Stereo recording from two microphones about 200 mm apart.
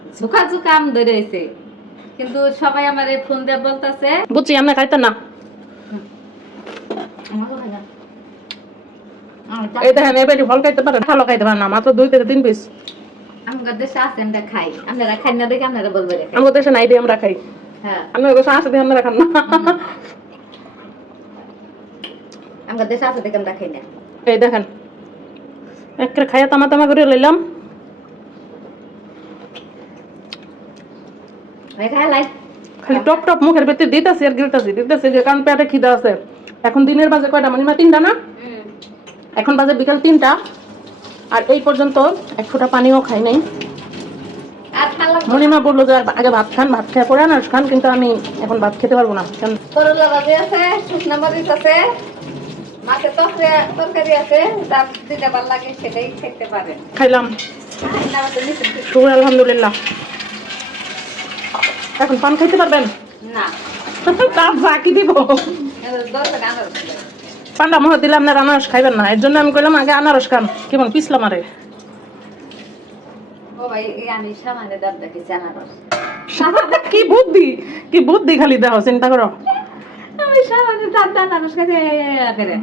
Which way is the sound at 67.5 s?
5° right (ahead or behind).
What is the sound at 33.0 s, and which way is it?
A woman's voice, 5° right (ahead or behind).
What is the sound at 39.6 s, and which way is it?
A woman's voice, 15° right (ahead or behind).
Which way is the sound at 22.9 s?
40° left (ahead or behind).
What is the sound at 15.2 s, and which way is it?
A woman's voice, 35° left (ahead or behind).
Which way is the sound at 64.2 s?
10° right (ahead or behind).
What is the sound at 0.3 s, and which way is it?
A woman's voice, 60° left (ahead or behind).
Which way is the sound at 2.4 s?
60° left (ahead or behind).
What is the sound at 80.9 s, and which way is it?
A woman's voice, 20° left (ahead or behind).